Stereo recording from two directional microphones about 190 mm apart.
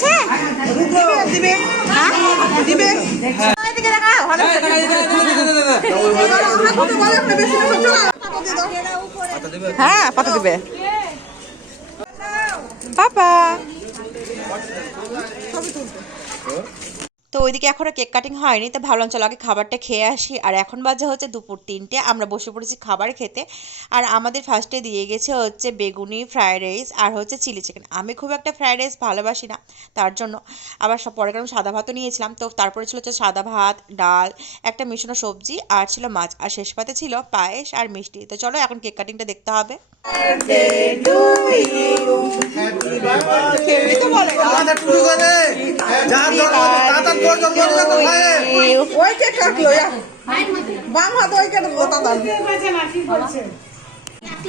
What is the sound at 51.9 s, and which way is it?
Speech, 45° left (ahead or behind).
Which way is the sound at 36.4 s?
35° right (ahead or behind).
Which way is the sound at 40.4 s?
15° left (ahead or behind).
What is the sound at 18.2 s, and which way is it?
A woman's voice, 35° right (ahead or behind).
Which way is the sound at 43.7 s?
20° left (ahead or behind).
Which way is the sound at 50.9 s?
20° left (ahead or behind).